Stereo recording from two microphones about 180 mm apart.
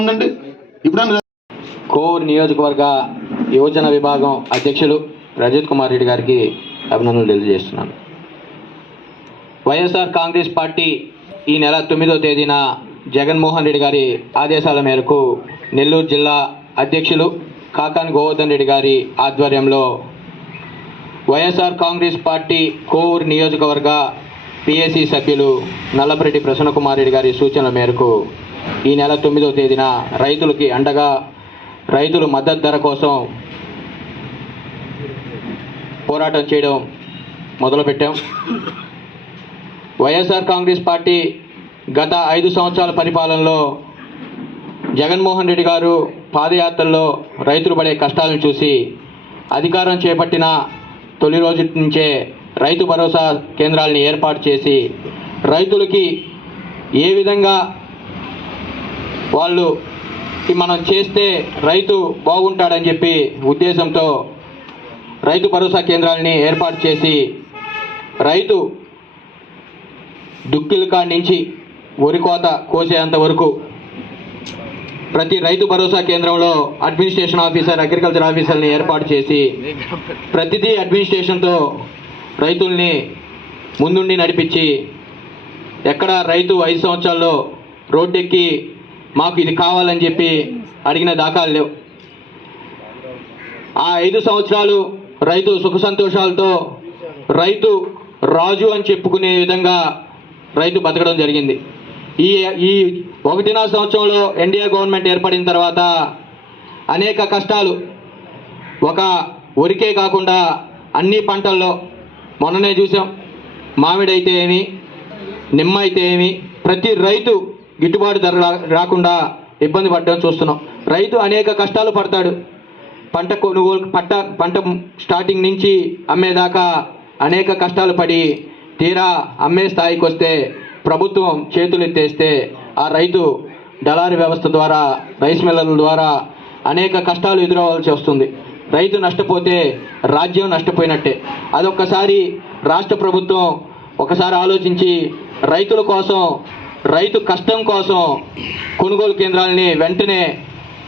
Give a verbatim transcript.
కోవూరు నియోజకవర్గ యువజన విభాగం అధ్యక్షులు రజత్ కుమార్ రెడ్డి గారికి అభినందనలు తెలియజేస్తున్నాను. వైఎస్ఆర్ కాంగ్రెస్ పార్టీ ఈ నెల తొమ్మిదో తేదీన జగన్మోహన్ రెడ్డి గారి ఆదేశాల మేరకు నెల్లూరు జిల్లా అధ్యక్షులు కాకాని గోవర్ధన్ రెడ్డి గారి ఆధ్వర్యంలో వైఎస్ఆర్ కాంగ్రెస్ పార్టీ కోవూరు నియోజకవర్గ పిఏసీ సభ్యులు నల్లపరెడ్డి ప్రసన్న కుమార్ రెడ్డి గారి సూచనల మేరకు ఈ నెల తొమ్మిదో తేదీన రైతులకి అండగా రైతులు మద్దతు ధర కోసం పోరాటం చేయడం మొదలుపెట్టాం. వైఎస్ఆర్ కాంగ్రెస్ పార్టీ గత ఐదు సంవత్సరాల పరిపాలనలో జగన్మోహన్ రెడ్డి గారు పాదయాత్రలో రైతులు పడే కష్టాలను చూసి అధికారం చేపట్టిన తొలి రోజు నుంచే రైతు భరోసా కేంద్రాలను ఏర్పాటు చేసి రైతులకి ఏ విధంగా వాళ్ళు మనం చేస్తే రైతు బాగుంటాడని చెప్పి ఉద్దేశంతో రైతు భరోసా కేంద్రాలని ఏర్పాటు చేసి రైతు దుక్కిల కాడి నుంచి వరి కోత కోసేంత వరకు ప్రతి రైతు భరోసా కేంద్రంలో అడ్మినిస్ట్రేషన్ ఆఫీసర్ అగ్రికల్చర్ ఆఫీసర్ని ఏర్పాటు చేసి ప్రతిదీ అడ్మినిస్ట్రేషన్తో రైతుల్ని ముందుండి నడిపించి ఎక్కడ రైతు ఐదు సంవత్సరాల్లో రోడ్డెక్కి మాకు ఇది కావాలని చెప్పి అడిగిన దాఖలు లేవు. ఆ ఐదు సంవత్సరాలు రైతు సుఖ సంతోషాలతో రైతు రాజు అని చెప్పుకునే విధంగా రైతు బతకడం జరిగింది. ఈ ఈ ఒకటిన్నర సంవత్సరంలో ఎన్డీఏ గవర్నమెంట్ ఏర్పడిన తర్వాత అనేక కష్టాలు ఒక వరికే కాకుండా అన్ని పంటల్లో మొన్ననే చూసాం. మామిడి అయితే ఏమి, నిమ్మ అయితే ఏమి, ప్రతి రైతు గిట్టుబాటు ధర రాకుండా ఇబ్బంది పడడం చూస్తున్నాం. రైతు అనేక కష్టాలు పడతాడు. పంట కొనుగోలు పంట పంట స్టార్టింగ్ నుంచి అమ్మేదాకా అనేక కష్టాలు పడి తీరా అమ్మే స్థాయికి వస్తే ప్రభుత్వం చేతులు ఎత్తేస్తే ఆ రైతు దళారీ వ్యవస్థ ద్వారా రైస్ మిల్లర్ల ద్వారా అనేక కష్టాలు ఎదురవ్వాల్సి వస్తుంది. రైతు నష్టపోతే రాజ్యం నష్టపోయినట్టే. అదొక్కసారి రాష్ట్ర ప్రభుత్వం ఒకసారి ఆలోచించి రైతుల కోసం రైతు కష్టం కోసం కొనుగోలు కేంద్రాలని వెంటనే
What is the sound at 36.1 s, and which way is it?
Speech, 15° left (ahead or behind).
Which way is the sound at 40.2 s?
20° left (ahead or behind).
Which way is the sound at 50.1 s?
25° left (ahead or behind).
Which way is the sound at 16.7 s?
20° left (ahead or behind).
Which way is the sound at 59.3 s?
30° left (ahead or behind).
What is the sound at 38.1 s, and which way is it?
Speech, 75° right (ahead or behind).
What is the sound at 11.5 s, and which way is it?
A man's voice, 15° left (ahead or behind).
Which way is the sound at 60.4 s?
15° left (ahead or behind).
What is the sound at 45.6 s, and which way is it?
A man's voice, 20° left (ahead or behind).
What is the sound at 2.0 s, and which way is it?
A man's voice, 25° left (ahead or behind).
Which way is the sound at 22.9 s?
25° left (ahead or behind).